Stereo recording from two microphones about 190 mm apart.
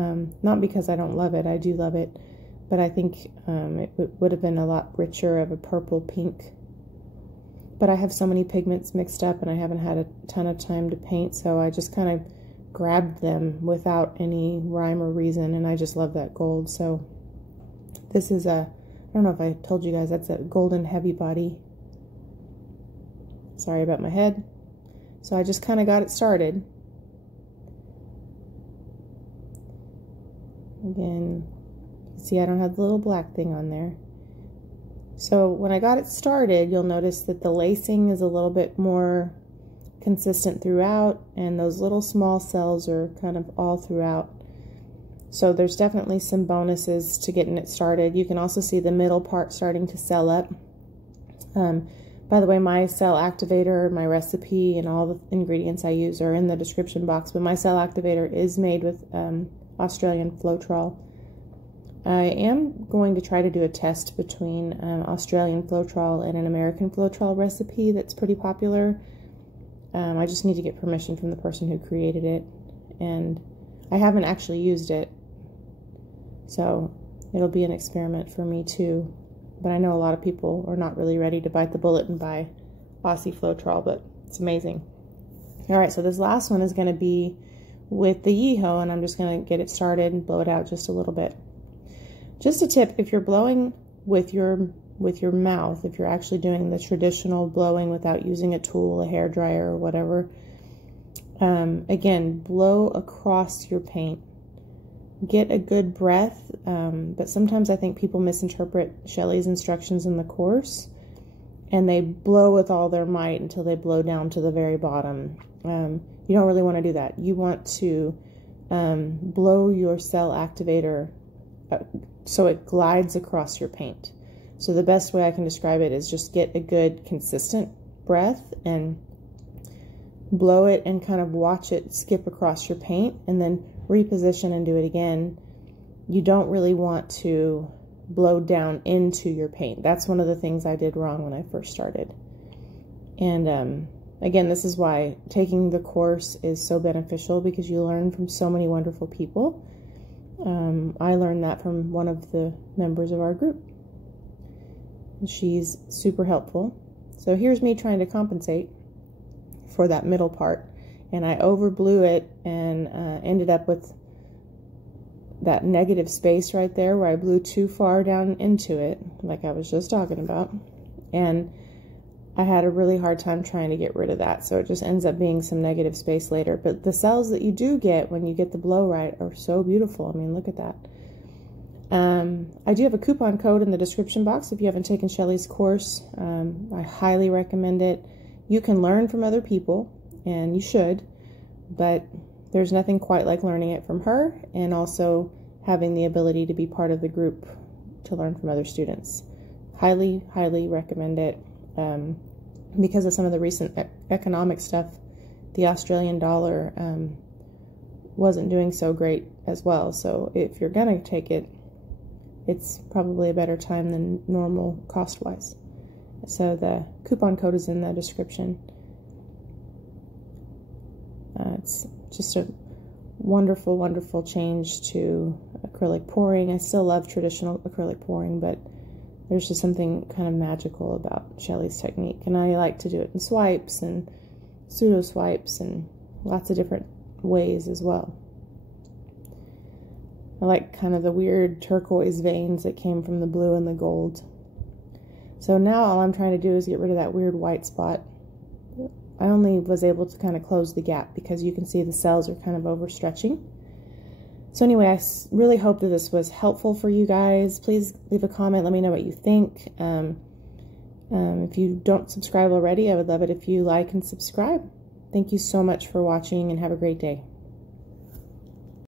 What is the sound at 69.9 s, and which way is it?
Speech, 15° right (ahead or behind).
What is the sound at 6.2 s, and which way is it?
A woman's voice, 20° right (ahead or behind).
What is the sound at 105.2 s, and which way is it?
A woman's voice, 20° right (ahead or behind).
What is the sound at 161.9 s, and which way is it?
A woman's voice, 20° right (ahead or behind).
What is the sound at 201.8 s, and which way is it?
Speech, 20° right (ahead or behind).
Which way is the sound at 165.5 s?
25° right (ahead or behind).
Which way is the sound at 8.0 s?
20° right (ahead or behind).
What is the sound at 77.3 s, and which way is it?
Speech, 20° right (ahead or behind).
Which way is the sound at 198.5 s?
20° right (ahead or behind).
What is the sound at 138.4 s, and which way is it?
A woman's voice, 20° right (ahead or behind).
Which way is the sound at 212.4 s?
20° right (ahead or behind).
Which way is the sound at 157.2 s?
20° right (ahead or behind).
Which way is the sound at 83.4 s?
45° right (ahead or behind).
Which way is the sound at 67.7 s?
20° right (ahead or behind).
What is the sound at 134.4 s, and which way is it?
A woman's voice, 20° right (ahead or behind).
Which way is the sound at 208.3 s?
20° right (ahead or behind).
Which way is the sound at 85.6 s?
20° right (ahead or behind).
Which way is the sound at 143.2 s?
20° right (ahead or behind).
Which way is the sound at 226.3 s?
20° right (ahead or behind).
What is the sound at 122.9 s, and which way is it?
A woman's voice, 20° right (ahead or behind).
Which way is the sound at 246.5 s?
20° right (ahead or behind).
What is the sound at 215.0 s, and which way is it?
Speech, 20° right (ahead or behind).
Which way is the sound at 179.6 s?
15° right (ahead or behind).